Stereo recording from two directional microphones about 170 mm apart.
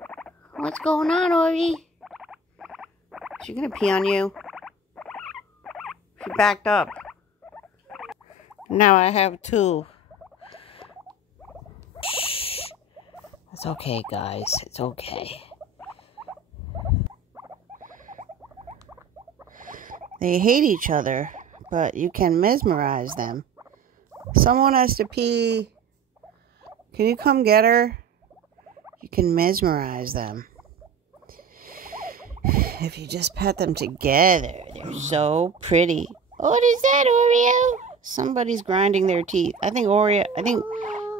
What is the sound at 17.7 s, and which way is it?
Rodents, 50° right (ahead or behind).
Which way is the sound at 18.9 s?
15° right (ahead or behind).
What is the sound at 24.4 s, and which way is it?
Speech, 60° right (ahead or behind).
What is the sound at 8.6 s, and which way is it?
Speech, 50° left (ahead or behind).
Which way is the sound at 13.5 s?
35° left (ahead or behind).